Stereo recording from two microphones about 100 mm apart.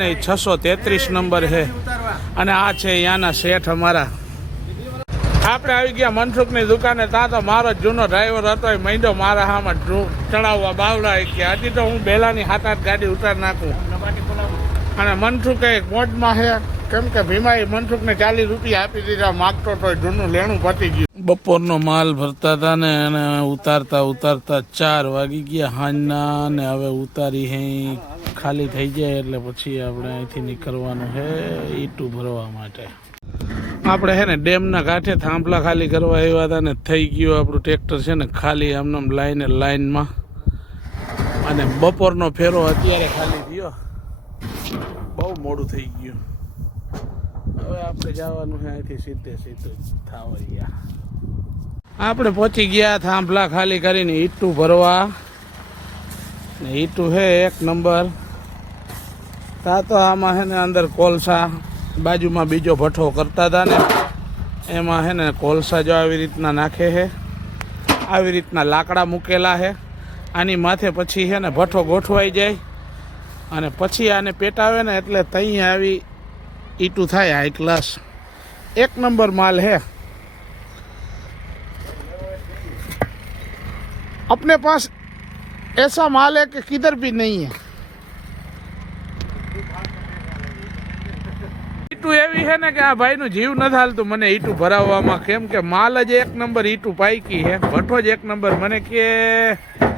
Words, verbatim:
छसो तेत्रीस number है અને આ છે અહીંયાના શેઠ અમારા. આપણે આવી ગયા મનસુખની દુકાને. ત્યાં તો મારો જૂનો ડ્રાઈવર હતો એ મહિનો મારા હામાં ચડાવવા બાવડા કે હજી તો હું બેલાની હાથ હાથ ગાડી ઉતાર નાખું. અને મનસુખ એક મોજમાં છે કેમ કે ભીમાએ મનસુખને ચાલીસ રૂપિયા આપી દીધા માગતો તો જૂનું લેણું પતી ગયું. બપોરનો માલ ભરતા હતા ને અને ઉતારતા ઉતારતા ચાર વાગી ગયા હાંજના ને હવે ઉતારી હે ખાલી થઈ જાય એટલે પછી આપણે અહીંથી નીકળવાનું છે ઈટું ભરવા માટે. આપણે છે ને ડેમના કાંઠે થાંભલા ખાલી કરવા આવ્યા હતા ને થઈ ગયું આપણું ટ્રેક્ટર છે ને ખાલી આમનામ લાઈને લાઈનમાં. અને બપોરનો ફેરો અત્યારે ખાલી થયો, બહુ મોડું થઈ ગયું. હવે આપણે જવાનું છે અહીંથી સીધે સીધું થાવરિયા. આપણે પહોંચી ગયા થાંભલા ખાલી કરીને ઈટું ભરવા ને ઈટું છે એક નંબર. તા તો આમાં છે ને અંદર કોલસા બાજુમાં બીજો ભઠ્ઠો કરતા હતા ને એમાં છે ને કોલસા જો આવી રીતના નાખે છે, આવી રીતના લાકડા મૂકેલા છે. આની માથે પછી છે ને ભઠ્ઠો ગોઠવાઈ જાય અને પછી આને પેટાવે ને એટલે ત્યાં આવી ઈટું થાય. હાઈ ક્લાસ એક નંબર માલ है. अपने पास ऐसा माल है कि किधर भी नहीं है. ઈટું એવી છે ને કે આ ભાઈનું જીવ નથી હાલતું મને ઈટું ભરાવવામાં, કેમ કે માલ જ એક નંબર ઈટું પાઈકી છે, ભઠ્ઠો જ એક નંબર. મને કે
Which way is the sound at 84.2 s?
5° right (ahead or behind).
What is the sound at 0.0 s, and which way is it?
Speech, centre (ahead or behind).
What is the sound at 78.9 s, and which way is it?
Speech, 25° left (ahead or behind).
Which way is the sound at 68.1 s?
15° right (ahead or behind).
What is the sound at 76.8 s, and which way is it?
Speech, 5° left (ahead or behind).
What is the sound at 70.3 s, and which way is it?
Speech, 10° left (ahead or behind).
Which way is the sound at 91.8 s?
15° right (ahead or behind).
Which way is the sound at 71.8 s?
20° left (ahead or behind).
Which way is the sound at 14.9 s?
5° left (ahead or behind).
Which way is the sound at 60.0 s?
30° left (ahead or behind).